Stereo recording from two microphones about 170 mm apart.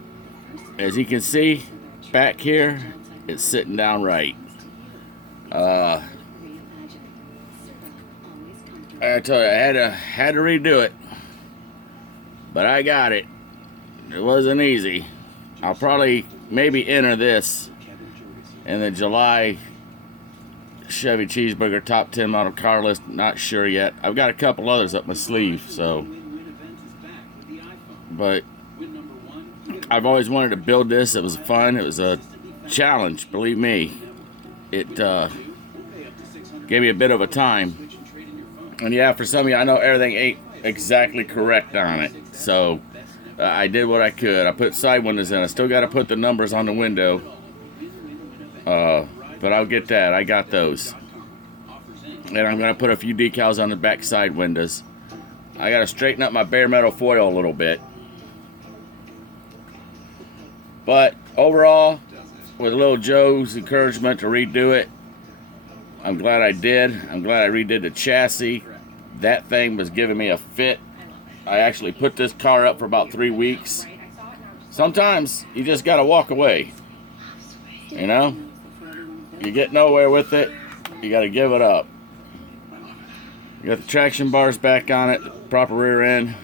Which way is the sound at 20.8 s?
45° left (ahead or behind).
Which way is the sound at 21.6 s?
45° left (ahead or behind).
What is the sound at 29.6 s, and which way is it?
Speech, 45° left (ahead or behind).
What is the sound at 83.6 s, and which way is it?
Speech, 50° left (ahead or behind).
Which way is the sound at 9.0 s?
60° left (ahead or behind).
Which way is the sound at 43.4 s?
55° left (ahead or behind).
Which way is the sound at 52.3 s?
50° left (ahead or behind).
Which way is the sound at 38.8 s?
60° left (ahead or behind).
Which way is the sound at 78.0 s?
55° left (ahead or behind).